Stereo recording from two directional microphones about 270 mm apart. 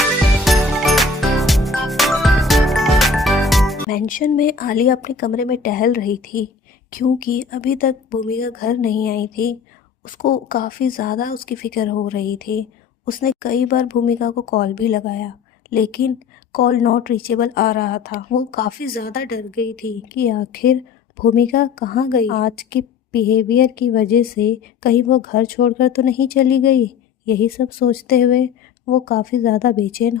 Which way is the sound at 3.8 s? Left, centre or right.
Left.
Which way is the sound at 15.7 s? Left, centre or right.
Left.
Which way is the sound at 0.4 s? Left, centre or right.
Centre.